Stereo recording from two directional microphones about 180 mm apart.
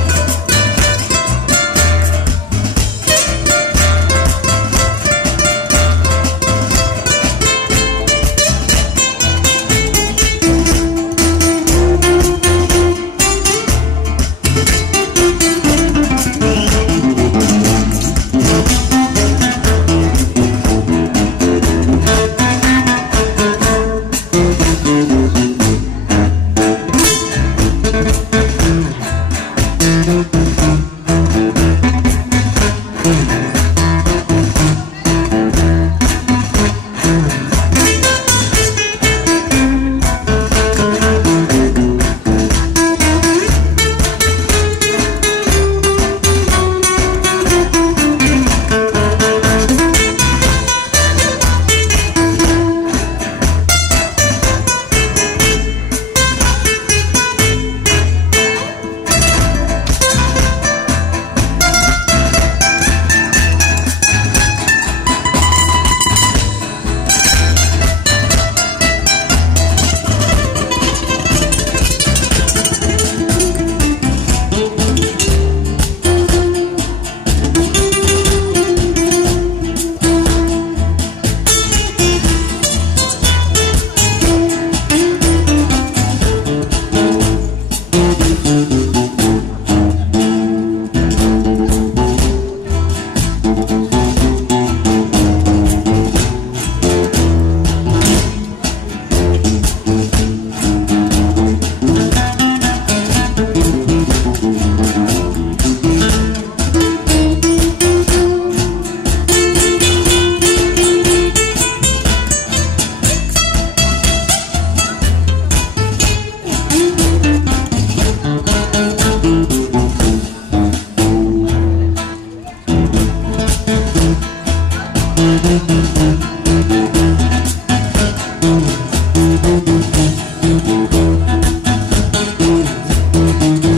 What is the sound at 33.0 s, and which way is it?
Music, 25° right (ahead or behind).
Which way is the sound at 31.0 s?
25° right (ahead or behind).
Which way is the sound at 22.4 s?
25° right (ahead or behind).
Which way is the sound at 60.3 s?
20° right (ahead or behind).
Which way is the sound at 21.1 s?
25° right (ahead or behind).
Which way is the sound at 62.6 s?
20° right (ahead or behind).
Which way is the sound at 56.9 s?
20° right (ahead or behind).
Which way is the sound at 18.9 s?
20° right (ahead or behind).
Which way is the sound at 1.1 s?
25° right (ahead or behind).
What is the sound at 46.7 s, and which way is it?
Music, 20° right (ahead or behind).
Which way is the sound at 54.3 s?
20° right (ahead or behind).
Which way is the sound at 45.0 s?
25° right (ahead or behind).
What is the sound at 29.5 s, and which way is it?
Music, 25° right (ahead or behind).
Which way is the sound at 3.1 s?
25° right (ahead or behind).